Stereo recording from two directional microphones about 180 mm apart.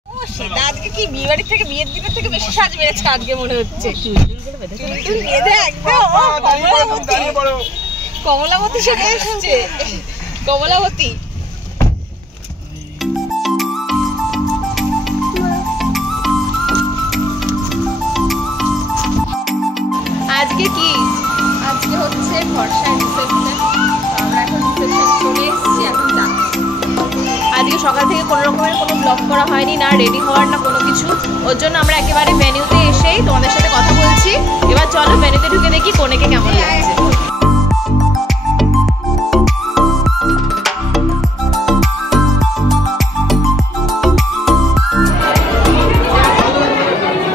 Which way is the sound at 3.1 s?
30° right (ahead or behind).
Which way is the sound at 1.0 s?
35° right (ahead or behind).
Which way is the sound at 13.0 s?
Centre (ahead or behind).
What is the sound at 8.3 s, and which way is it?
Speech, 55° right (ahead or behind).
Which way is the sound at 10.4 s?
45° right (ahead or behind).